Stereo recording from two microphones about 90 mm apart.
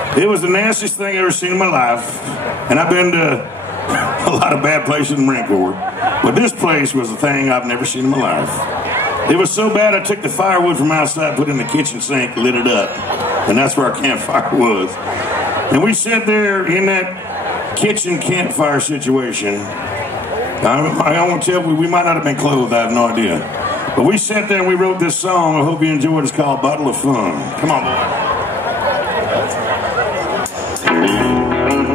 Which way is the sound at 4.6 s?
20° right (ahead or behind).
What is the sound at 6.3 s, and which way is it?
A man's voice, 20° right (ahead or behind).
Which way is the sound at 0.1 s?
20° right (ahead or behind).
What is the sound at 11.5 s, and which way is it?
A man's voice, 20° right (ahead or behind).